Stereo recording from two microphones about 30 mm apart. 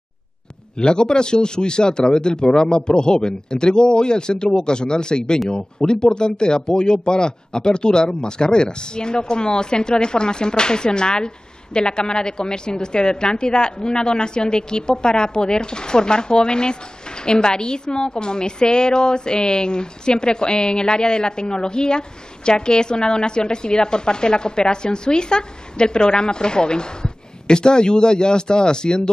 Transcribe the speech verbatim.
La cooperación suiza, a través del programa ProJoven, entregó hoy al Centro Vocacional Ceibeño un importante apoyo para aperturar más carreras. Viendo como Centro de Formación Profesional de la Cámara de Comercio e Industria de Atlántida una donación de equipo para poder formar jóvenes en barismo, como meseros, en, siempre en el área de la tecnología, ya que es una donación recibida por parte de la cooperación suiza del programa ProJoven. Esta ayuda ya está haciendo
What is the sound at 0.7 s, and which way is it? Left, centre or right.
Speech, left.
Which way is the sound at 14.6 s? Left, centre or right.
Left.